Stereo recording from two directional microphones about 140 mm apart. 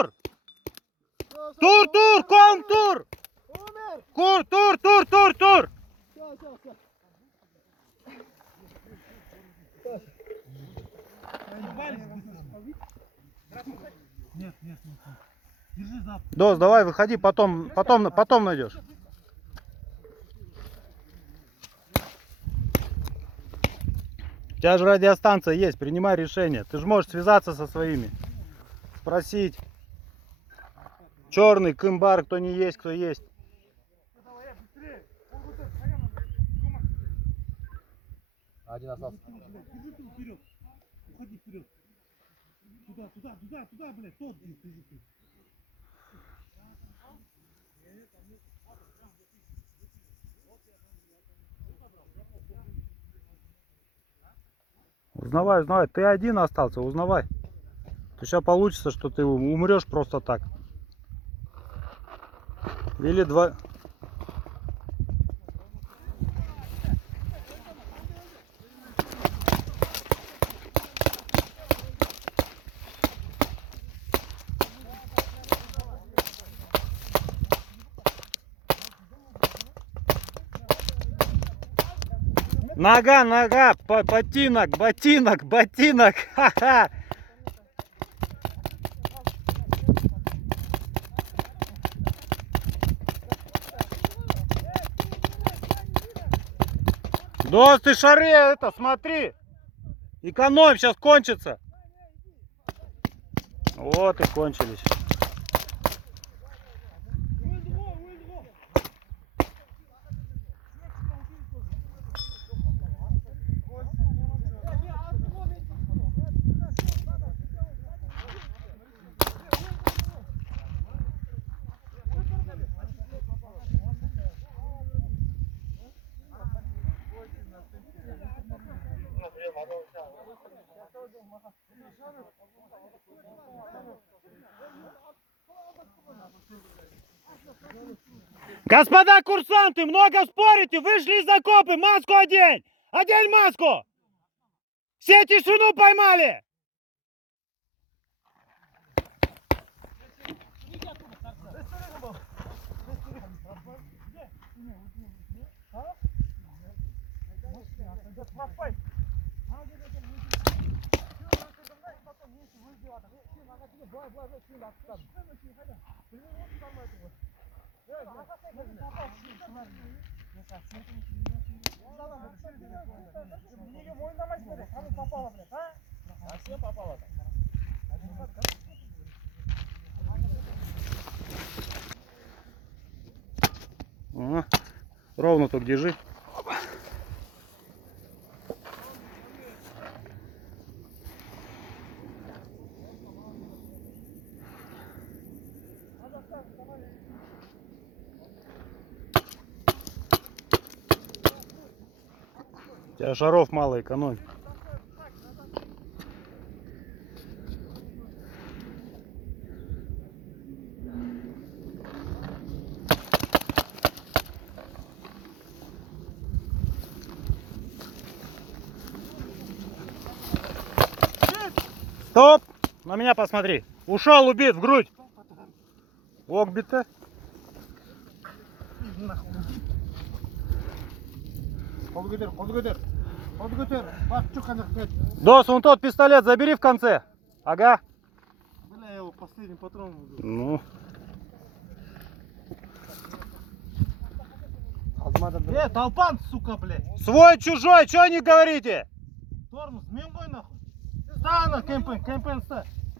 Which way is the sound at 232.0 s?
40° right (ahead or behind).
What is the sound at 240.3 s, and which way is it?
Speech, 20° left (ahead or behind).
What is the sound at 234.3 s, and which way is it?
Speech, 30° right (ahead or behind).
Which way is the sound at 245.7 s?
Centre (ahead or behind).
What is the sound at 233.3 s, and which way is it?
Speech, 20° right (ahead or behind).